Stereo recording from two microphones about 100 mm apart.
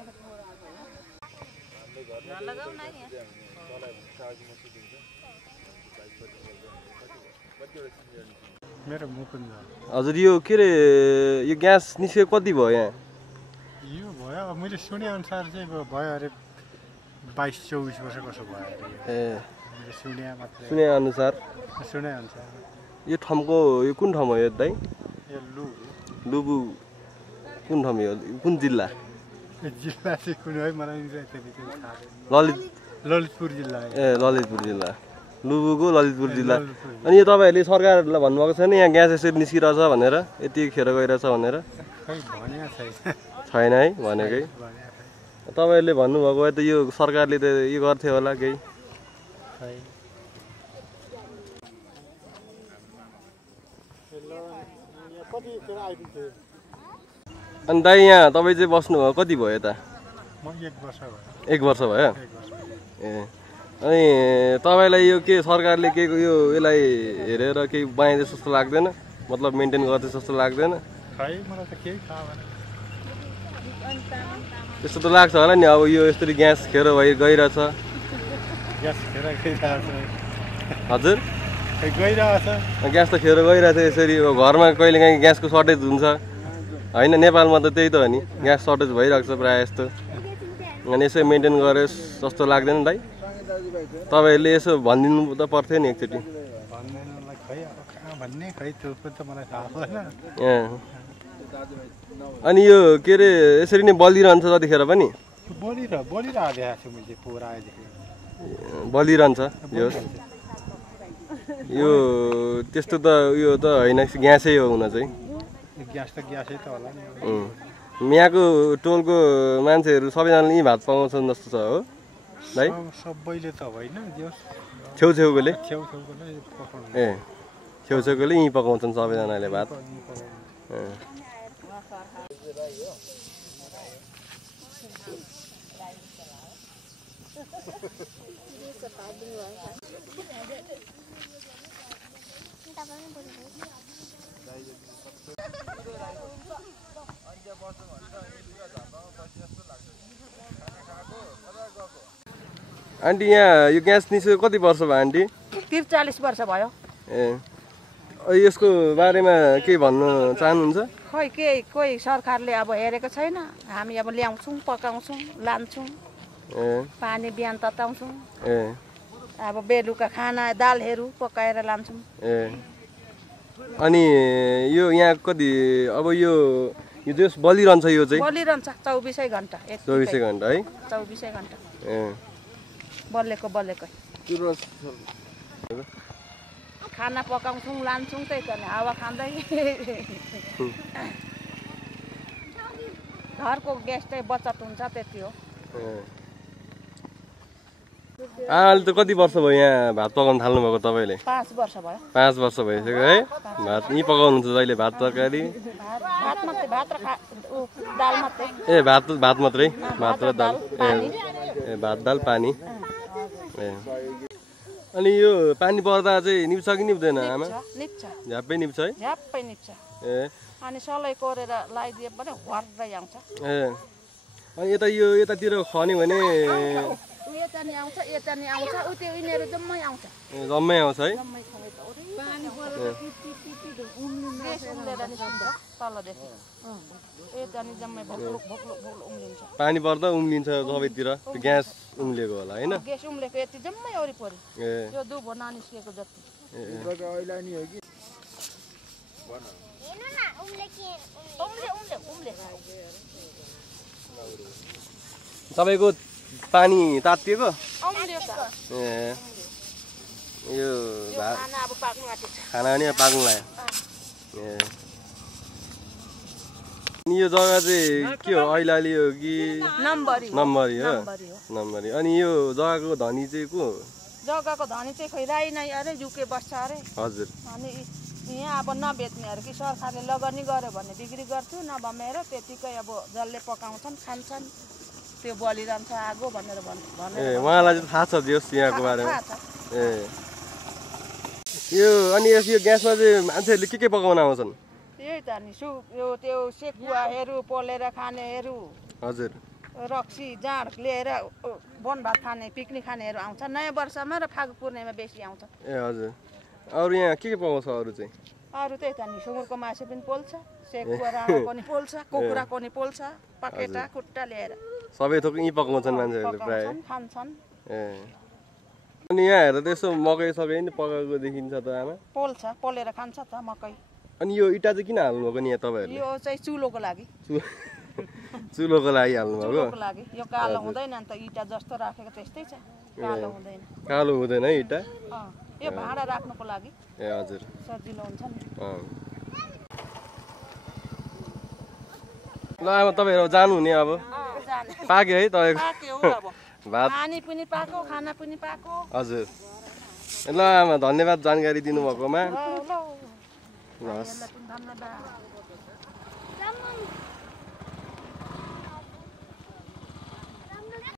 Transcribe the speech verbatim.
लगाऊ न यहाँ तलाई चार्ज मसिदिन्छ बाइक पनि कति कति सिलिन्डर मेरो मुकुन्द हजुर यो के रे यो ग्यास निस्के कति भयो यहाँ यो भयो अब मैले सुने अनुसार चाहिँ भयो अरे बाइस चौबिस वर्ष कसो भयो ए मैले सुने मात्र सुने अनुसार सुने अनुसार यो ठाउँको यो कुन ठाउँ हो यो दाइ यो लुबु लुबु कुन ठाउँ हो कुन जिल्ला जिल्ला चाहिँ कुन है मलाई त्यति थाहा ललित ललितपुर जिल्ला ए ललितपुर जिल्ला लुबुको ललितपुर जिल्ला अनि यो तपाईहरुले सरकारलाई भन्नुभएको छैन यहाँ ग्यास यसरी निस्किरहेछ भनेर यति खेर गइरहेछ भनेर खै भनेको छैन छैन है भनेकै तपाईहरुले भन्नुभएको भए त यो सरकारले त यो गर्थे होला केही खै कति खेर आइपुग्थे अनि दाइ यहाँ तपाई चाहिँ बस्नु भयो कति भयो यता म एक वर्ष भयो एक वर्ष भयो ए अनि तपाईलाई यो के सरकारले के यो यसलाई हेरेर केही बाँइदे जस्तो लाग्दैन मतलब मेन्टेन गर्दै जस्तो लाग्दैन खै मलाई त केही थाहा भएन त्यस्तो त लाग्छ होला नि अब यो यसरी ग्यास खेर भइ गइरहेछ ग्यास खेर गइरहेछ हजुर गइरहेछ ग्यास त खेर गइरहेछ यसरी घरमा कहिलेकाहीँ ग्यासको सर्टेज हुन्छ हैन नेपालमा त त्यही त हो नि ग्यास सर्टेज भइरहेको छ प्राय जस्तो अनि यसै मेन्टेन गरे जस्तो लाग्दैन दाइ तपाईहरुले यसो भनिदिनु त पर्थ्यो नि एकचोटी भन्नेलाई खै अब कहाँ भन्ने खै त्यो पनि त मलाई थाहा छैन ए अनि यो के रे यसरी नै बलिरहन्छ जतिखेर पनि बलिर बलिरहेको देखाएको छु मैले पोरा आएदेखि बलिरहन्छ यो यो त्यस्तो त यो त हैन ग्यासै हो हुन चाहिँ ग्यास त ग्यासै त होला नि यहाँको टोलको मान्छेहरू सबैजनाले यही भात पाउँछन् जस्तो छ हो भाइ सबैले त होइन छेउछेउकोले छेउछेउकोले ए छेउछेउकोले यही पकाउँछन् सबैजनाले भात आन्टी यहाँ यो ग्यास निस्केको कति वर्ष भयो आन्टी तीस चालीस वर्ष भयो ए यसको बारेमा के भन्न चाहनुहुन्छ खै के कोही सरकारले अब हेरेको छैन हामी अब ल्याउँछौं पकाउँछौं लान्छौं ए पानी बिहान तताउँछौं ए अब बेलुका खाना दालहरू पकाएर लान्छौं ए अनि यो यहाँ कति अब यो यो जस बलिरहन्छ यो चाहिँ बलिरहन्छ चौबीसै घण्टा चौबीसै घण्टा है चौबीसै घण्टा ए बलेको बलेकै खाना पकाउँछौं लान्छौं त्यही त हावा खाँदै घरको ग्यास चाहिँ बचत हुन्छ त्यति हो आमाले त कति वर्ष भयो यहाँ भात पकाउन थाल्नु भएको तपाईले? पाँच वर्ष भयो। पाँच वर्ष भइसक्यो है? भात यही पकाउनुहुन्छ जहिले भात तरकारी? भात मात्रै, भात र दाल मात्रै। ए भात भात मात्रै? भात र दाल। ए भात दाल पानी। ए अनि यो पानी पर्दा चाहिँ निप्छ कि निप्दैन आमा? निप्छ। झ्याप्पै निप्छ है? झ्याप्पै निप्छ। ए अनि सलै कोरेर लगाइदिए पनि हर्दै आउँछ। ए अनि यता यो यतातिर खन्यो भने यता नि आउँछ, यता नि आउँछ, उतै उनीहरु जम्मै आउँछ। ए जम्मै आउँछ है? जम्मै सबै पानी परेर टिटी टिटी उम्लिएर नि जान्छ तलदेखि। यता नि जम्मै भोक्लुक भोक्लुक भोक्लुक उम्लिन्छ। पानी पर्दा उम्लिन्छ सबैतिर, ग्यास उम्लेको होला हैन? ग्यास उम्लेको यति जम्मै वरिपरि। ए यो दुबो नानिस्केको जति। ए यो अहिले नि हो कि भन हेर्नु न उम्ले के उम्ले उम्ले उम्ले। तपाईको पानी तातिएको? ए यो खाना अब पाक्नु आँटेछ। खाना नि पाक्नु लाग्यो। ए अनि यो जग्गा चाहिँ के हो? ऐलाली हो कि नम्बरी? नम्बरी हो। नम्बरी। अनि यो जग्गाको धनी चाहिँ को हो? जग्गाको धनी चाहिँ खोइ राई नै अरे जुके बस्छ अरे। हजुर। अनि यहाँ अब नबेच्नेहरु कि सरकारले लगनी गर्यो भने बिक्री गर्छु, नभमेर त्यतिकै अब जसले पकाउँछन् खान्छन्, त्यो बलिरहन्छ आगो भनेर भन्ने। ए उहाँलाई चाहिँ थाहा छ दियोस् यहाँको बारेमा? ए यो अनि यो ग्यासमा चाहिँ मान्छेहरूले के के पकाउन आउँछन्? यही त नि सु यो त्यो सेकुवाहरू पोलेर खानेहरू। हजुर। रक्सी जाँड लिएर बनभात खाने पिकनिक खानेहरू आउँछ नयाँ वर्षमा र फागु पूर्णिमामा बेसी आउँछ। ए हजुर। अरू यहाँ के के पकाउँछ अरू चाहिँ? अरू त्यही त नि सुँगुरको मासु पनि पोल्छ, सेकुवा राँगो पनि पोल्छ, कुखुरा पनि पोल्छ, पकेटा खुट्टा लिएर सबै थोक यही पकाउँछन् मान्छेहरूले प्राय खान्छन्। ए अनि यहाँ हेर्दा त्यसो मकै सबै नि पकाएको देखिन्छ त आमा? पोल्छ, पोलेर खान्छ त मकै। अनि यो इटा चाहिँ किन हाल्नु भएको नि यहाँ तपाईहरुले? यो चाहिँ चुलोको लागि। चुलोको लागि हाल्नु भएको? चुलोको लागि। यो कालो हुँदैन नि त, इटा जस्तो राखेको त्यस्तै छ, कालो हुँदैन। कालो हुँदैन है इटा? अ यो भाडा राख्नको लागि। ए हजुर। सजिलो हुन्छ नि। अ ल अब तपाईहरु जानु हुने अब? पाक्यो है तपाईको? पाक्यो अब। भात पानी पनि पाक्यो, खाना पनि पाक्यो। हजुर। ल आमा धन्यवाद जानकारी दिनु भएकोमा। ल ल धन्यवाद।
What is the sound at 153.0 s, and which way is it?
Speech, 5° left (ahead or behind).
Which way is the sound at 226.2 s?
5° right (ahead or behind).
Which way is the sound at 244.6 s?
15° left (ahead or behind).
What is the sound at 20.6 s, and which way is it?
Speech, 10° right (ahead or behind).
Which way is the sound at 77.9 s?
45° left (ahead or behind).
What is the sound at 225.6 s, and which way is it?
Speech, 15° left (ahead or behind).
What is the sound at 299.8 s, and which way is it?
Speech, 5° right (ahead or behind).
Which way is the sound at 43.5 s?
5° left (ahead or behind).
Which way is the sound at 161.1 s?
10° right (ahead or behind).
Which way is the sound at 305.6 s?
5° left (ahead or behind).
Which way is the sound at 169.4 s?
10° right (ahead or behind).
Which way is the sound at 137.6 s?
35° left (ahead or behind).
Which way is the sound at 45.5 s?
10° right (ahead or behind).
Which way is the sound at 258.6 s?
10° left (ahead or behind).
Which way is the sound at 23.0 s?
5° left (ahead or behind).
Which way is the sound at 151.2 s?
5° left (ahead or behind).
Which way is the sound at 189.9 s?
25° right (ahead or behind).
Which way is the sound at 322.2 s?
Centre (ahead or behind).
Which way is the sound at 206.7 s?
10° right (ahead or behind).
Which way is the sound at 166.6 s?
10° left (ahead or behind).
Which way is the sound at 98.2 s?
5° right (ahead or behind).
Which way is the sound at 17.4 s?
Centre (ahead or behind).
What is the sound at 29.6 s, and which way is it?
Speech, 15° right (ahead or behind).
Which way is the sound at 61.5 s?
5° left (ahead or behind).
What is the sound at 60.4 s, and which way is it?
Speech, 5° right (ahead or behind).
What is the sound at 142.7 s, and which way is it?
Speech, 5° right (ahead or behind).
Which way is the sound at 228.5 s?
10° right (ahead or behind).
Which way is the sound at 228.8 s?
30° right (ahead or behind).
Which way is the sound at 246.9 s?
20° right (ahead or behind).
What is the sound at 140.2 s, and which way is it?
Speech, 50° right (ahead or behind).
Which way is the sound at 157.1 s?
5° left (ahead or behind).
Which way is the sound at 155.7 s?
15° right (ahead or behind).